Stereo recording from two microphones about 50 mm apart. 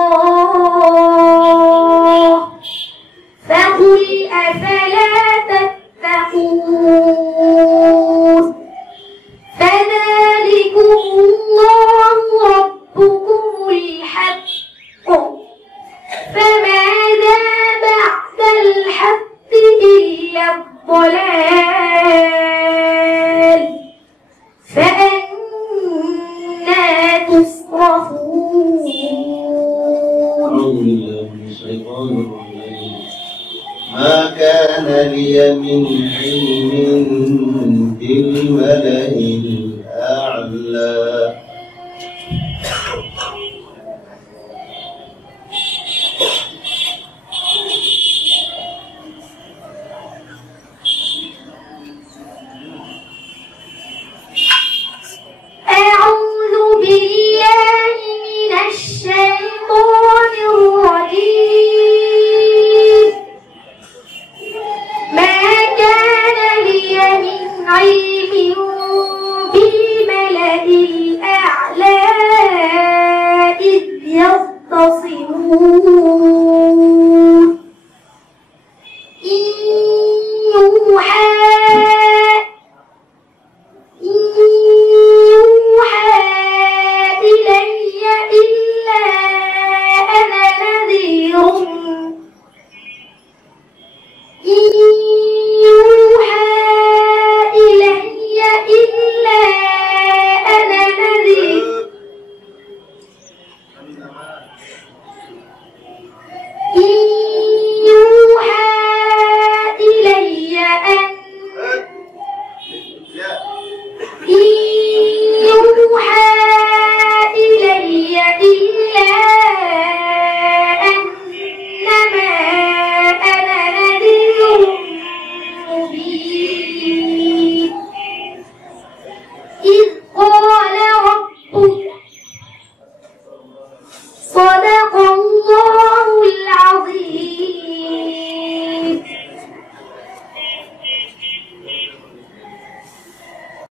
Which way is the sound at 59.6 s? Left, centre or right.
Left.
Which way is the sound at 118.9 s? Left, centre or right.
Centre.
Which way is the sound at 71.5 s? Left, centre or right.
Left.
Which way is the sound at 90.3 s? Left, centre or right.
Centre.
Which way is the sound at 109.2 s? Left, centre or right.
Centre.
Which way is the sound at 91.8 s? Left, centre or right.
Left.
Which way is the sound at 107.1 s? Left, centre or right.
Left.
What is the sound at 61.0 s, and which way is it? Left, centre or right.
Child singing, right.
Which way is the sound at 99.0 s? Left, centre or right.
Centre.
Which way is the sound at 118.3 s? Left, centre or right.
Left.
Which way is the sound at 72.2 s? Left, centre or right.
Centre.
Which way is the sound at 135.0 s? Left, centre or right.
Left.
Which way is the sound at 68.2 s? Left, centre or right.
Left.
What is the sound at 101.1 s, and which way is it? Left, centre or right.
Music, centre.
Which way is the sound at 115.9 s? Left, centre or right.
Left.